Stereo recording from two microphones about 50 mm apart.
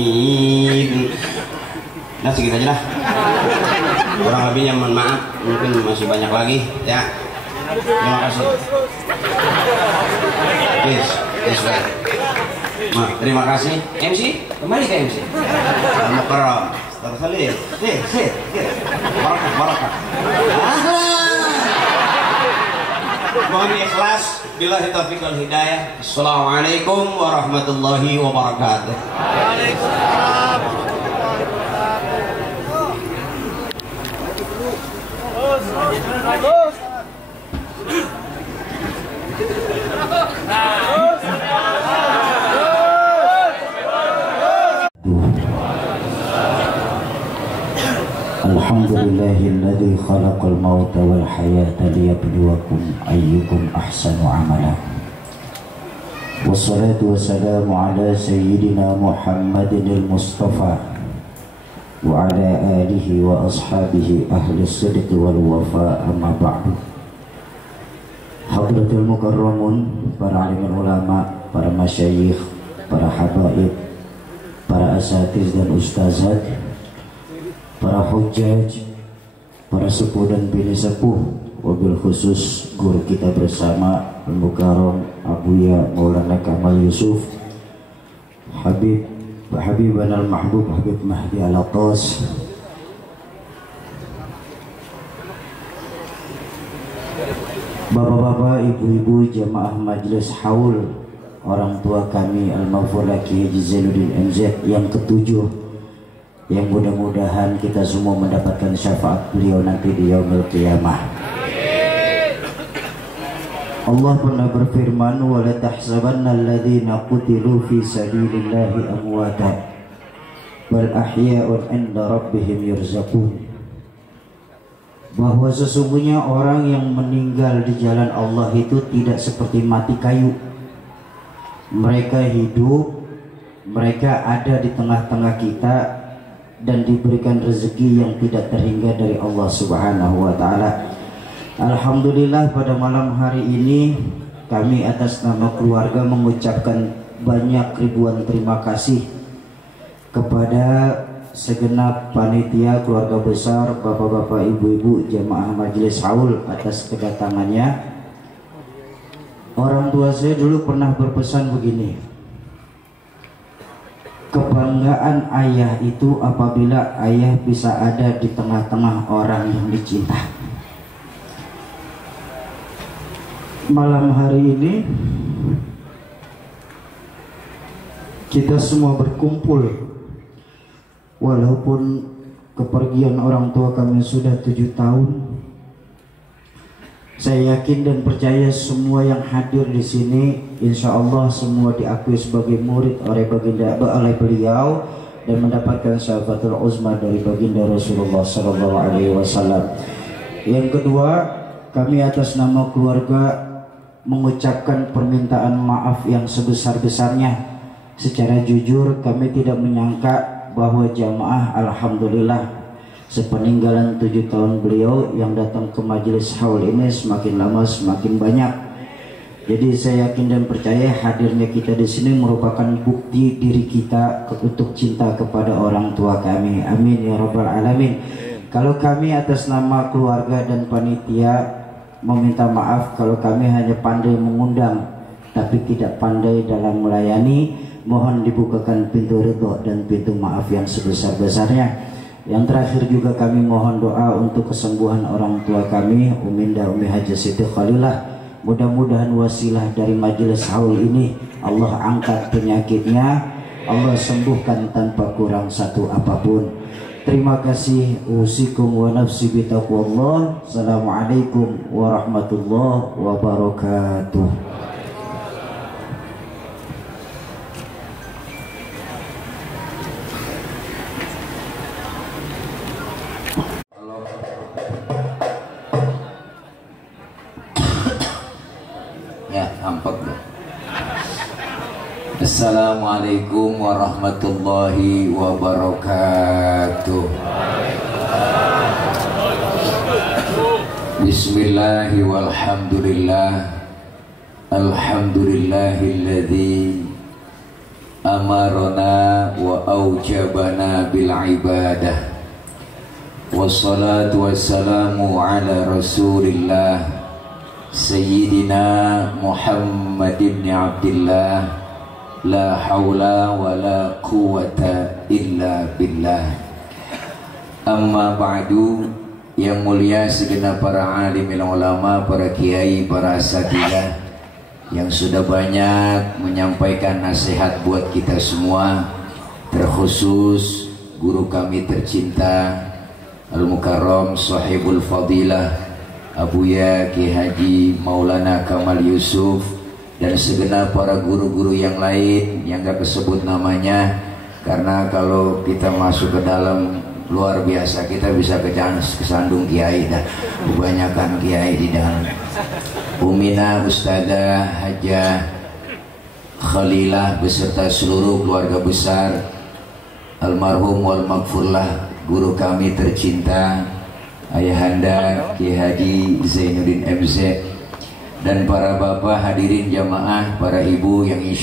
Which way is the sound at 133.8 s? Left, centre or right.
Right.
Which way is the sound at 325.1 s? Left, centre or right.
Right.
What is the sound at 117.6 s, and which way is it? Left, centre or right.
A man's voice, right.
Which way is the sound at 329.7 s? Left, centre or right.
Right.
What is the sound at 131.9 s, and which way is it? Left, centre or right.
A man's voice, right.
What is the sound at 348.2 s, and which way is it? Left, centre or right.
A man's voice, right.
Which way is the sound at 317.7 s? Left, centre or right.
Right.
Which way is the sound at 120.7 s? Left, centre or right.
Right.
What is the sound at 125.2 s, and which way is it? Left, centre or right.
A man's voice, right.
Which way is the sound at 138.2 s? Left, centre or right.
Right.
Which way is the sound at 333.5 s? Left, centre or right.
Right.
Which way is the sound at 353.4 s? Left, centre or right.
Right.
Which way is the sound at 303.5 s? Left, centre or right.
Right.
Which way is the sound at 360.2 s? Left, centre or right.
Right.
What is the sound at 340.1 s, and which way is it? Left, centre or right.
A man's voice, right.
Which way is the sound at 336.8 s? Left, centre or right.
Right.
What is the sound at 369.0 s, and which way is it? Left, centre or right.
A man's voice, right.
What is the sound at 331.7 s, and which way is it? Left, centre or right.
A man's voice, right.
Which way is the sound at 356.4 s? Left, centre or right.
Right.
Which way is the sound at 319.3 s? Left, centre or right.
Right.